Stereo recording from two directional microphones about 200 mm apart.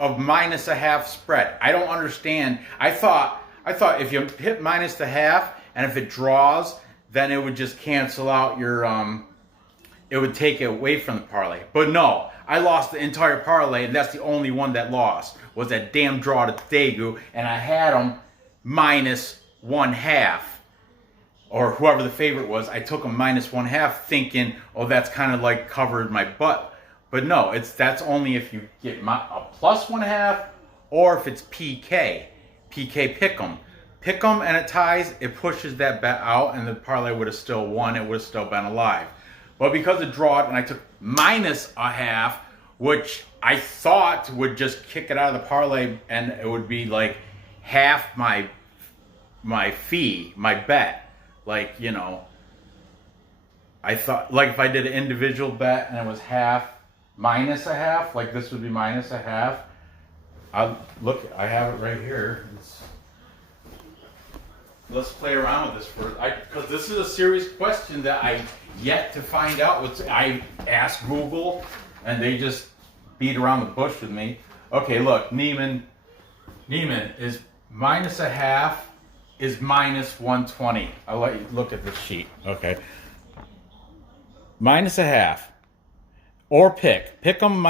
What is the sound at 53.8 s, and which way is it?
A man's voice, 5° right (ahead or behind).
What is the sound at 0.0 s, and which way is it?
Speech, centre (ahead or behind).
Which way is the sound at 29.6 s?
Centre (ahead or behind).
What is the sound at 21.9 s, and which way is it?
Speech, centre (ahead or behind).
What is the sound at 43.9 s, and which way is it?
Speech, 5° left (ahead or behind).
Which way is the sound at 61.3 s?
40° left (ahead or behind).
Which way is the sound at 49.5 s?
5° right (ahead or behind).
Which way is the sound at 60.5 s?
5° left (ahead or behind).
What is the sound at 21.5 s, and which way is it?
Speech, centre (ahead or behind).